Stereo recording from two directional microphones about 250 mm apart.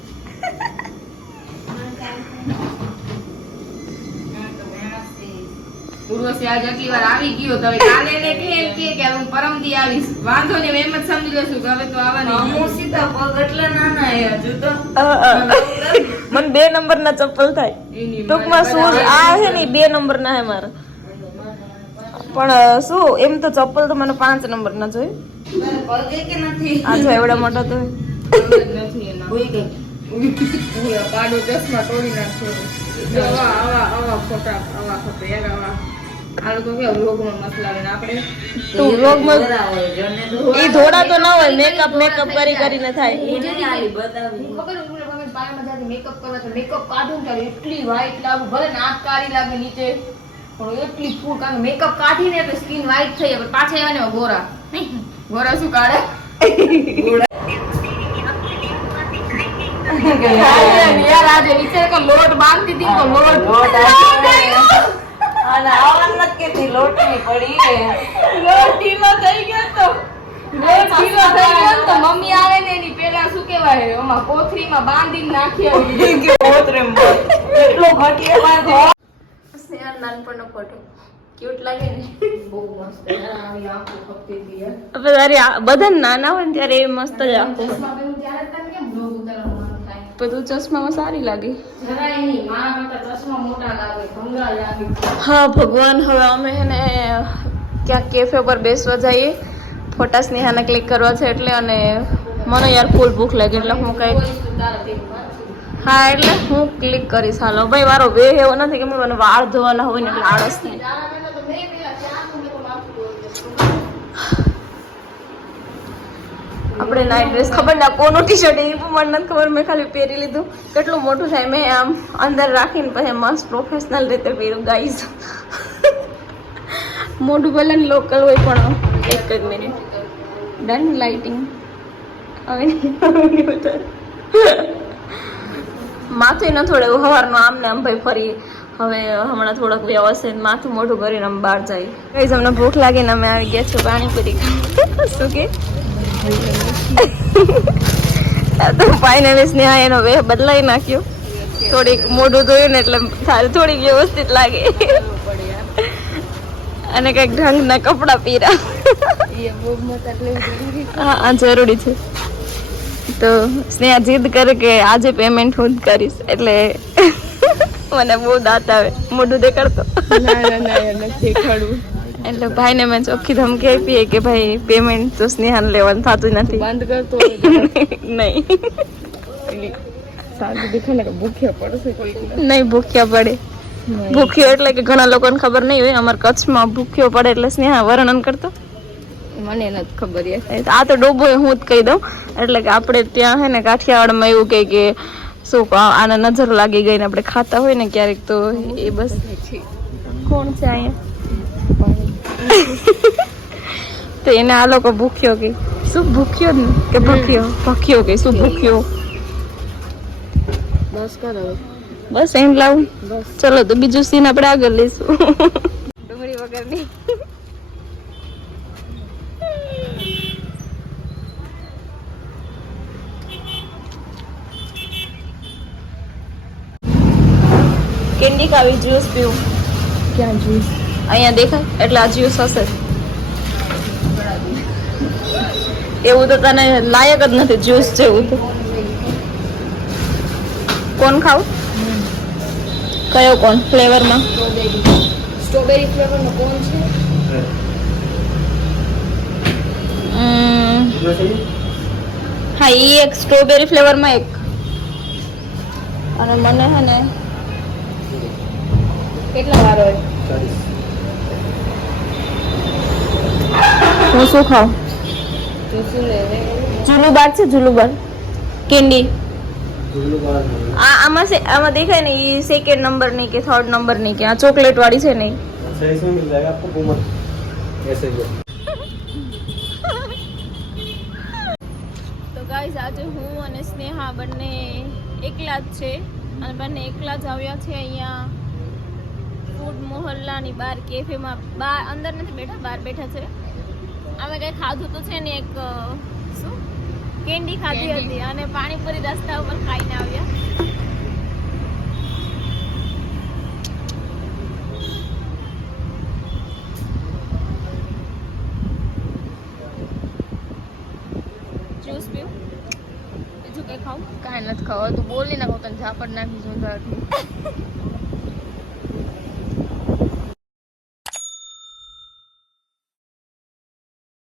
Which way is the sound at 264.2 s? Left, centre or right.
Centre.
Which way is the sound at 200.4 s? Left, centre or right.
Centre.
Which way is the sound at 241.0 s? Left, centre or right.
Centre.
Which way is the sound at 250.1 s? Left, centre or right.
Right.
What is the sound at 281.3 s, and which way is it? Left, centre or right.
Vehicle, centre.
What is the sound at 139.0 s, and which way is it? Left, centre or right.
A woman's voice, centre.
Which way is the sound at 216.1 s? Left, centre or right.
Centre.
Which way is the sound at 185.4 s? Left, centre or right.
Centre.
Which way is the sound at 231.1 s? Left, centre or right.
Centre.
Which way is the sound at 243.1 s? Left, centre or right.
Centre.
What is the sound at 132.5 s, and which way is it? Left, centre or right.
A woman's voice, centre.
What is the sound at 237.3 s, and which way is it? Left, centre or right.
A woman's voice, right.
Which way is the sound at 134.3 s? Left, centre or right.
Centre.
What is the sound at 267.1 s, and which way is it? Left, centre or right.
Speech, centre.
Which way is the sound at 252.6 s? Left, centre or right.
Right.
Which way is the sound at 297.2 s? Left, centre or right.
Centre.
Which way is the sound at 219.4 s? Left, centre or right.
Centre.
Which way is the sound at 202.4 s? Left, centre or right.
Centre.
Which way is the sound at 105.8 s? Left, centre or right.
Centre.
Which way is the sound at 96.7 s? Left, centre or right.
Centre.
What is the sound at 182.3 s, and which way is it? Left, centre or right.
Speech, centre.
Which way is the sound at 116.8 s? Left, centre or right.
Centre.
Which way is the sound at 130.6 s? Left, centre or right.
Centre.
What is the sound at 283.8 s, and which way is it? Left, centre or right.
Speech, centre.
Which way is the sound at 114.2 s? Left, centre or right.
Centre.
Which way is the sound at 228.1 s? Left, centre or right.
Right.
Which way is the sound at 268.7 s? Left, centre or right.
Right.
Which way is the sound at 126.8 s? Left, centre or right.
Centre.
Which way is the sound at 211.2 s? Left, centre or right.
Centre.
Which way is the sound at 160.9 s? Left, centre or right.
Centre.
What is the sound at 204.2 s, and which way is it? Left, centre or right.
Speech, centre.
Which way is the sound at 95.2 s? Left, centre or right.
Centre.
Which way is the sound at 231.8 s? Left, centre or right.
Centre.